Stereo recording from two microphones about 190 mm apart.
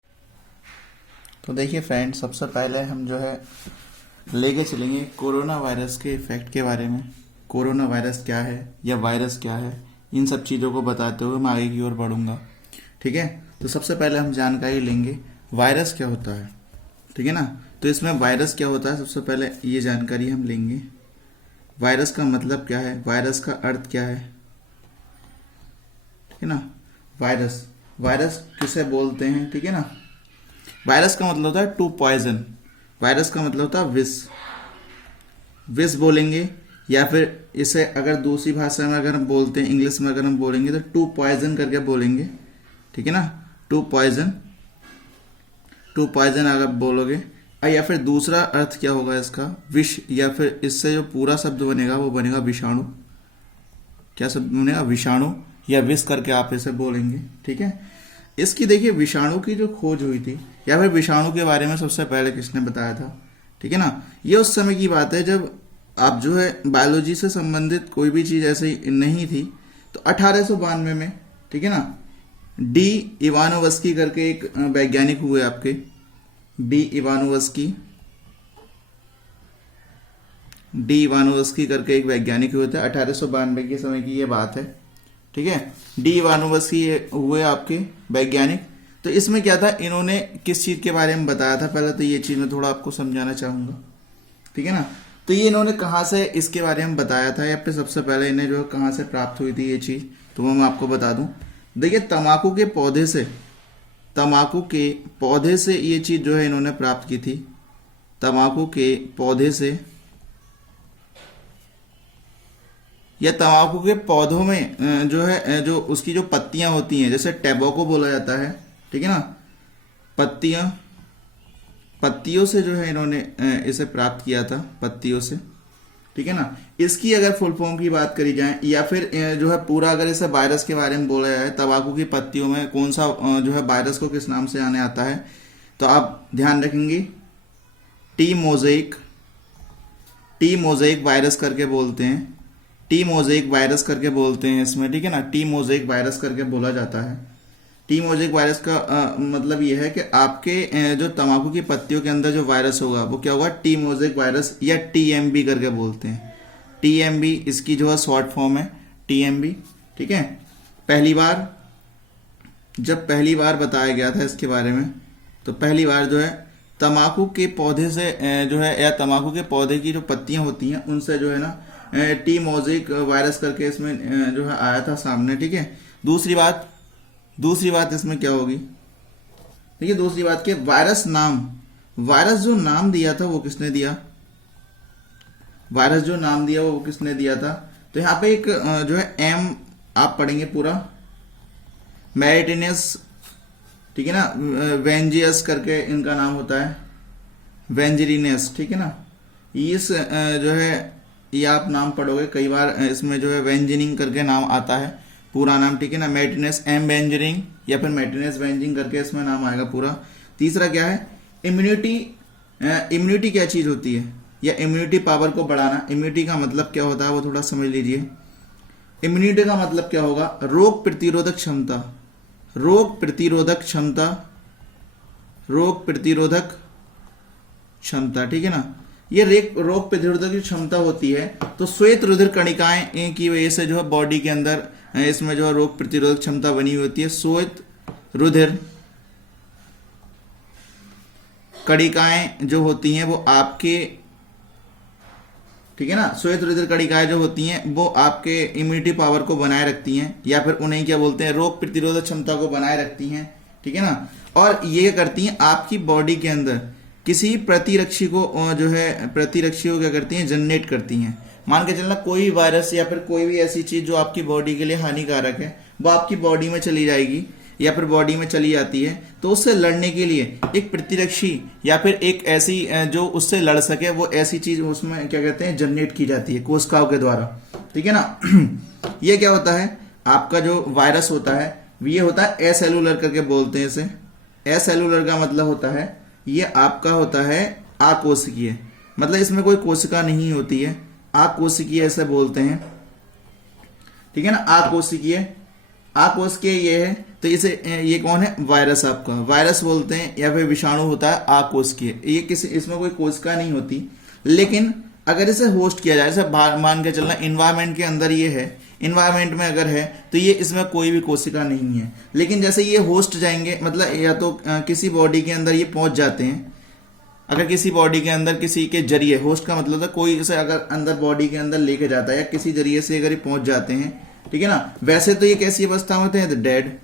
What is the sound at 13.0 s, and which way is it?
Speech, 55° left (ahead or behind).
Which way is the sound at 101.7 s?
60° left (ahead or behind).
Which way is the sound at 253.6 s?
45° left (ahead or behind).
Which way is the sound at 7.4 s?
55° left (ahead or behind).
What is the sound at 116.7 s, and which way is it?
Speech, 45° left (ahead or behind).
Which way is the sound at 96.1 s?
35° left (ahead or behind).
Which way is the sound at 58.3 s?
55° left (ahead or behind).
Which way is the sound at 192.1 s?
55° left (ahead or behind).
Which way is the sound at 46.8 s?
55° left (ahead or behind).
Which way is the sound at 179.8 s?
65° left (ahead or behind).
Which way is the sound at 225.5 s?
55° left (ahead or behind).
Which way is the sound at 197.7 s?
55° left (ahead or behind).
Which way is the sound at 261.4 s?
35° left (ahead or behind).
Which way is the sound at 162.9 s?
55° left (ahead or behind).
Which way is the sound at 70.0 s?
55° left (ahead or behind).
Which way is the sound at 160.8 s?
50° left (ahead or behind).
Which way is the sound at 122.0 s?
55° left (ahead or behind).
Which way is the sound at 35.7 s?
60° left (ahead or behind).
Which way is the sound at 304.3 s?
50° left (ahead or behind).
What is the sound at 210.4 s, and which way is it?
Speech, 55° left (ahead or behind).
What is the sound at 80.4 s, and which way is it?
Speech, 50° left (ahead or behind).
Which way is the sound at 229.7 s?
85° left.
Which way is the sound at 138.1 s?
50° left (ahead or behind).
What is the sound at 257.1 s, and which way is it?
A man's voice, 55° left (ahead or behind).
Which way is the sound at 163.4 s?
50° left (ahead or behind).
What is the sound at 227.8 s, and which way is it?
Speech, 55° left (ahead or behind).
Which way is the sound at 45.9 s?
55° left (ahead or behind).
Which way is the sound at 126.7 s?
50° left (ahead or behind).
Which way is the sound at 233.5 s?
50° left (ahead or behind).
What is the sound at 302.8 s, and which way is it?
Speech, 60° left (ahead or behind).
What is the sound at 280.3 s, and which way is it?
Speech, 50° left (ahead or behind).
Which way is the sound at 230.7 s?
60° left (ahead or behind).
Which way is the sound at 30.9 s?
50° left (ahead or behind).